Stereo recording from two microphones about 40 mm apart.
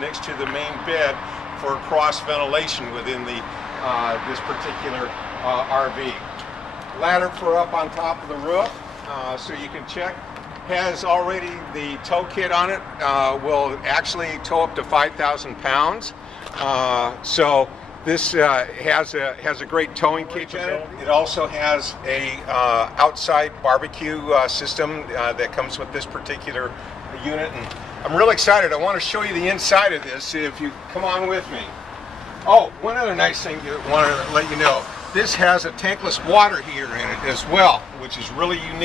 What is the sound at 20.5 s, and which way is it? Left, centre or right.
Speech, centre.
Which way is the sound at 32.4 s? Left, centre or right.
Centre.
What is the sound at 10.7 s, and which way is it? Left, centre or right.
A man's voice, centre.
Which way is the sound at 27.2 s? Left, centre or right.
Centre.